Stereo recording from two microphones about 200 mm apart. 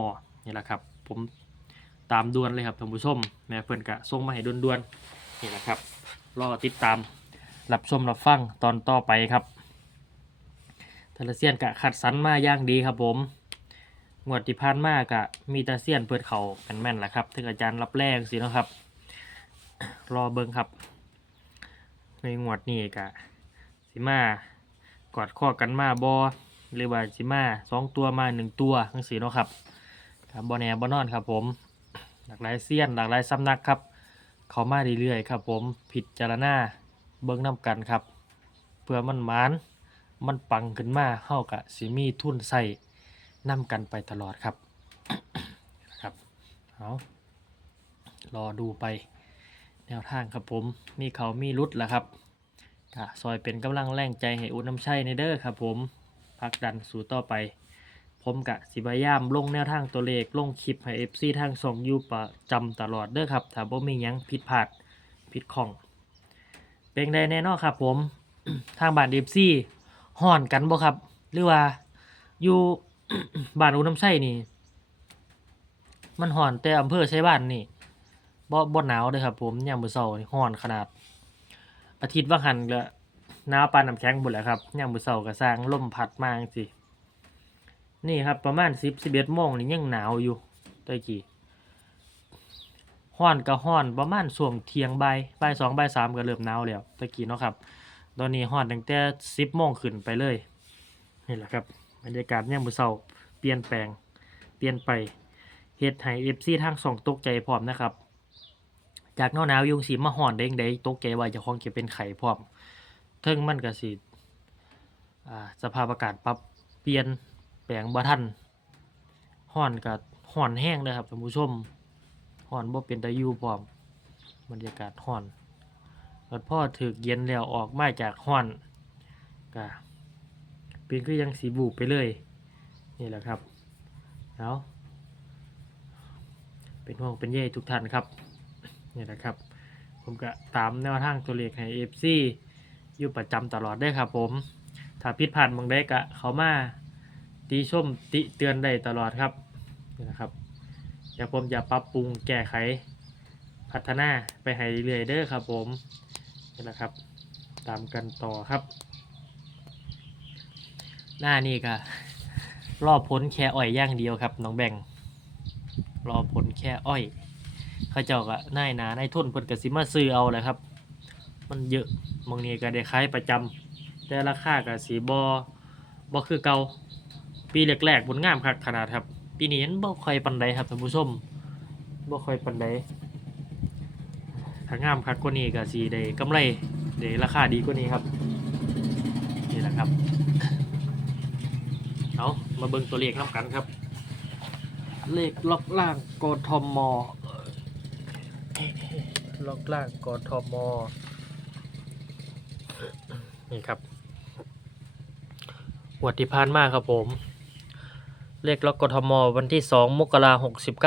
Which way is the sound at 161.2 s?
Centre (ahead or behind).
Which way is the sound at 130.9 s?
10° left (ahead or behind).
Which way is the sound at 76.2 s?
10° left (ahead or behind).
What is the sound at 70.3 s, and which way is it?
Speech, centre (ahead or behind).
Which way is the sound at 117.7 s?
Centre (ahead or behind).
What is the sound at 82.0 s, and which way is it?
Speech, 5° left (ahead or behind).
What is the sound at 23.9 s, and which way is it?
Speech, 5° left (ahead or behind).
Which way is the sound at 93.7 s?
5° left (ahead or behind).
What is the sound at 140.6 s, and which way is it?
Speech, 10° left (ahead or behind).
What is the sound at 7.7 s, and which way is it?
Speech, 15° left (ahead or behind).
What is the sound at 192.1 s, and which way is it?
Speech, 5° left (ahead or behind).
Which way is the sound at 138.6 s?
10° left (ahead or behind).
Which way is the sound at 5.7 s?
5° right (ahead or behind).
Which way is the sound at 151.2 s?
10° left (ahead or behind).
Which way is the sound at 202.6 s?
5° left (ahead or behind).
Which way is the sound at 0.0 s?
5° left (ahead or behind).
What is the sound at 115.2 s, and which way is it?
Speech, 5° left (ahead or behind).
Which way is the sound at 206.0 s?
5° right (ahead or behind).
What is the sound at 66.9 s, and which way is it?
Speech, 5° left (ahead or behind).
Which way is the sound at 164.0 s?
Centre (ahead or behind).